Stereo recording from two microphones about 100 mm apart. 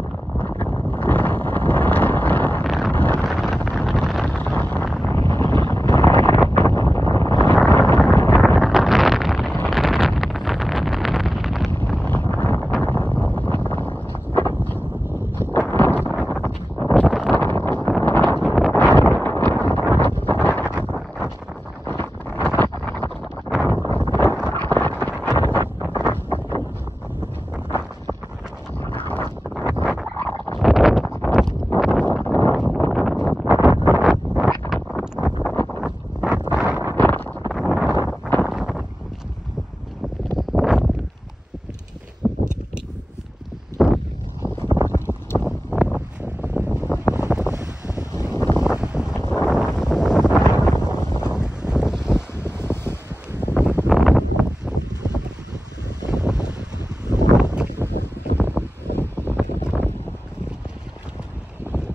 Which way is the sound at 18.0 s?
20° left (ahead or behind).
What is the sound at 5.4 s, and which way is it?
Vehicle, 30° left (ahead or behind).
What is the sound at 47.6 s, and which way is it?
Wind, 10° right (ahead or behind).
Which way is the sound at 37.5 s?
5° right (ahead or behind).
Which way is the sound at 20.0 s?
20° left (ahead or behind).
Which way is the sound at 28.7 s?
20° left (ahead or behind).